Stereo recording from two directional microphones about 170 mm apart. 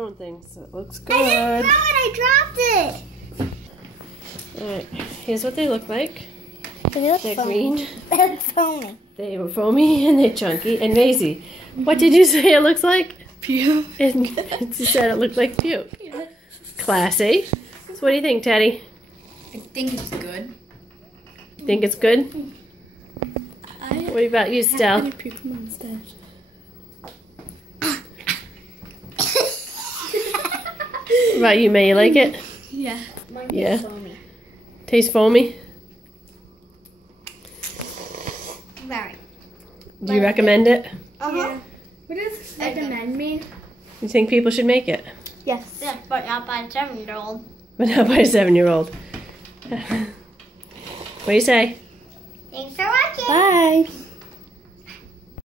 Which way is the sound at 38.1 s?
50° right (ahead or behind).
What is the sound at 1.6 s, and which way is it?
A child's voice, 45° right (ahead or behind).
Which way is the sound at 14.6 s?
Centre (ahead or behind).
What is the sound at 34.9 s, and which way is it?
A woman's voice, 5° left (ahead or behind).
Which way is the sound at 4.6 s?
Centre (ahead or behind).